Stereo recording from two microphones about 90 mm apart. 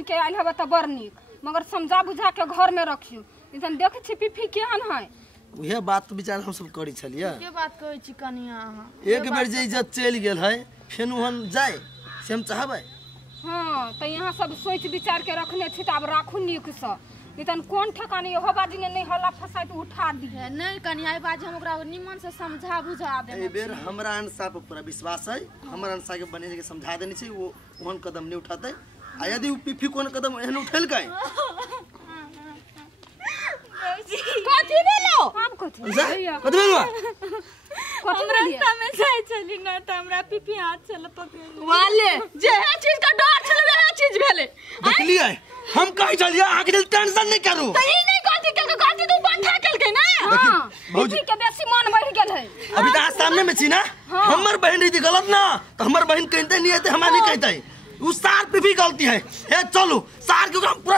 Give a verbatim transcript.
के आइल हबे त बड़ नीक मगर समझा बुझा के घर में रखियो इंसान देख छिपी फी केहन है उहे बात विचार हम सब करी छलिए के बात कहै छी कनिया अहाँ एक बेर जे इज्जत चल गेल है फेन हम जाय से हम चाहबै हां त यहां सब सोच विचार के रखने छी त अब राखू नीक से नितन कोन ठकानी हो बाजी ने नहीं हल्ला फसाई तो उठा दी है नहीं कनिया बाजी हम ओकरा निमन से समझा बुझा दे ए बेर हमरा अंसा पर पूरा विश्वास है हमरा अंसा के बने के समझा देनी छी वो ओहन कदम नहीं उठाते आ यदि उ पिफी कोन कदम एहन उठेल काय कथि भेलो हम कथि भैया कथि भेलो कथि रास्ता में जाय छली न त हमरा पिफी हाथ से लपक वाले जे है चीज का डर छले वह चीज भेले देखलिए हम कहि चलिए आगे दिल टेंशन नहीं करू सही नहीं गलती के गलती तू बंधा केल के ना हां भौजी के बेसी मन बढ़ गेल है अभी त सामने में छी ना हमर बहन रही गलत ना तो हमर बहन कहते नहीं है हमारी कहते उस सार पे भी गलती है ए चलो सार के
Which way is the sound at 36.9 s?
15° right (ahead or behind).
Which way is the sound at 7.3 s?
15° right (ahead or behind).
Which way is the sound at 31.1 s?
25° right (ahead or behind).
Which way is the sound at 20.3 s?
Centre (ahead or behind).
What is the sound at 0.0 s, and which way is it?
Speech, 20° left (ahead or behind).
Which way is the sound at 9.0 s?
5° left (ahead or behind).